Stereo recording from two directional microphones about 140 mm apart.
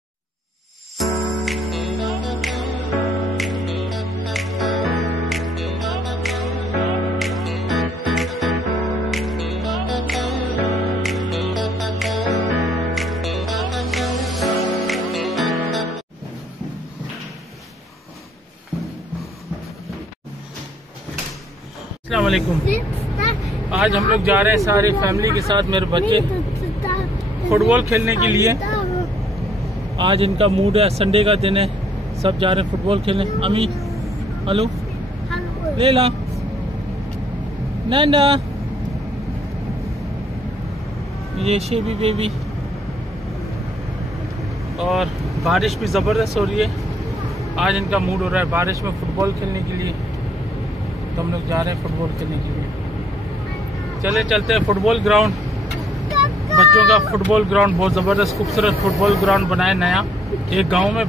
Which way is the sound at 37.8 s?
40° right (ahead or behind).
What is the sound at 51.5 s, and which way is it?
Speech, 25° right (ahead or behind).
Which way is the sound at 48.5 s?
20° right (ahead or behind).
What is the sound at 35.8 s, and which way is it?
Speech, 45° right (ahead or behind).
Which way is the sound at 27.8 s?
20° right (ahead or behind).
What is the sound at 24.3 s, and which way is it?
Speech, 15° right (ahead or behind).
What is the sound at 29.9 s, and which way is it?
Speech, 40° right (ahead or behind).